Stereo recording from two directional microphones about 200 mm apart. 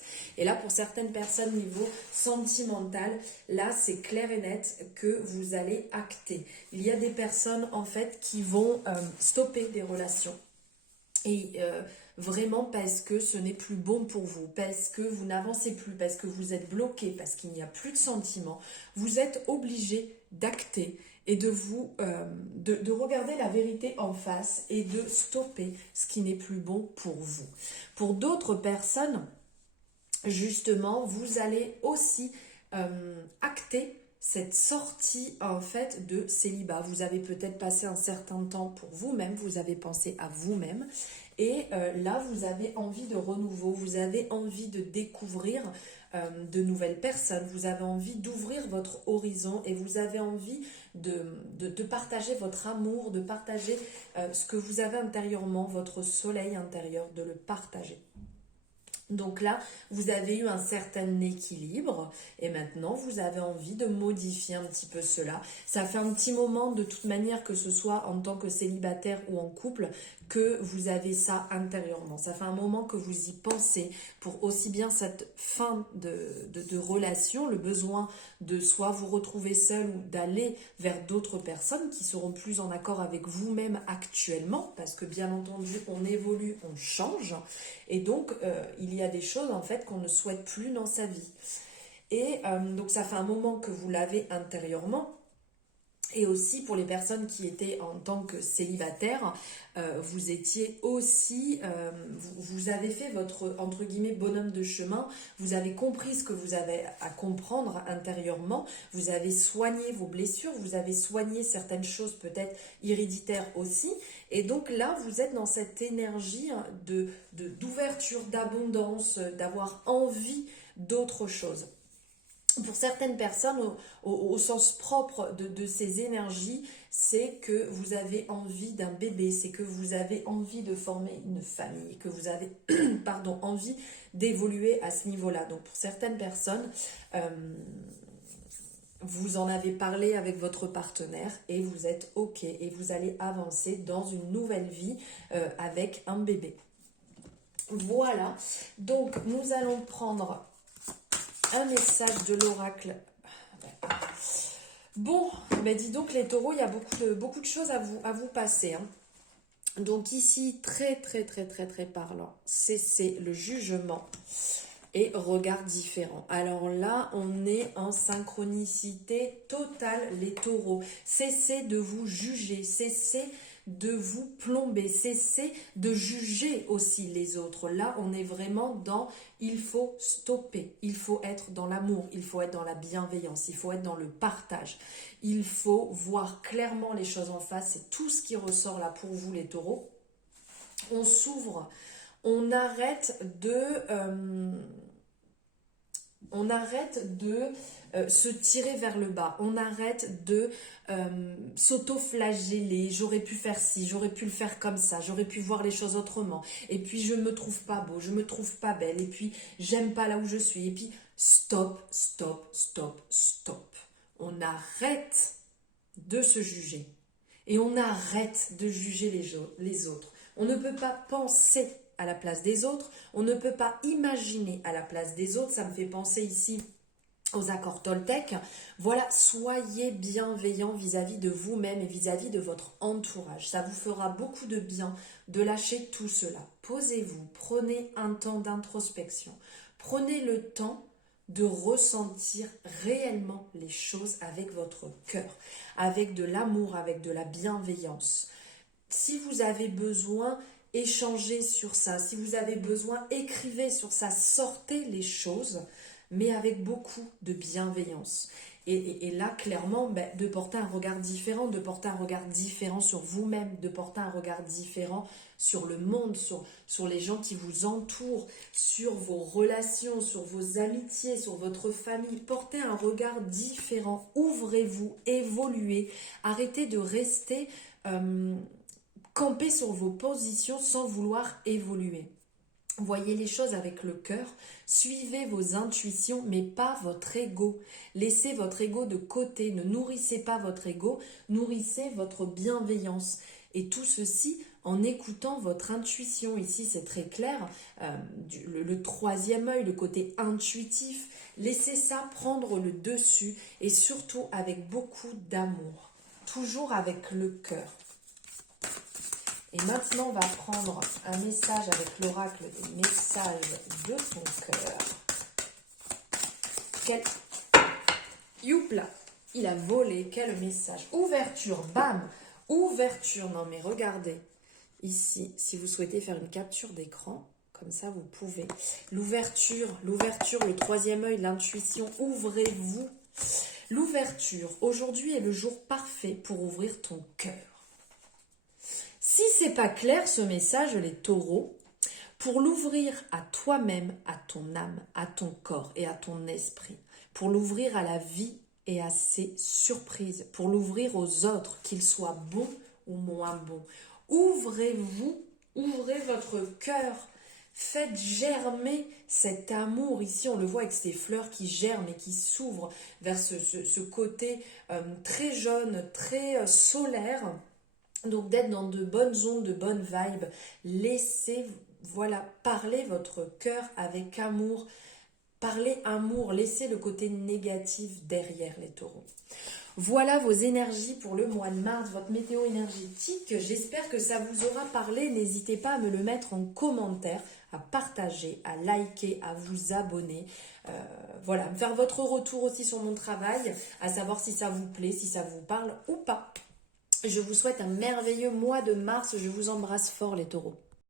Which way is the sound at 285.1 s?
30° right (ahead or behind).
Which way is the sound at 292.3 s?
30° right (ahead or behind).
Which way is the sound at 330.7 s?
40° right (ahead or behind).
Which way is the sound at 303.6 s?
40° right (ahead or behind).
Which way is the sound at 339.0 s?
40° right (ahead or behind).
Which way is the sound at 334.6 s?
35° right (ahead or behind).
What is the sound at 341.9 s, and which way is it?
Speech, 35° right (ahead or behind).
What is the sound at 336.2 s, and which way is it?
Speech, 35° right (ahead or behind).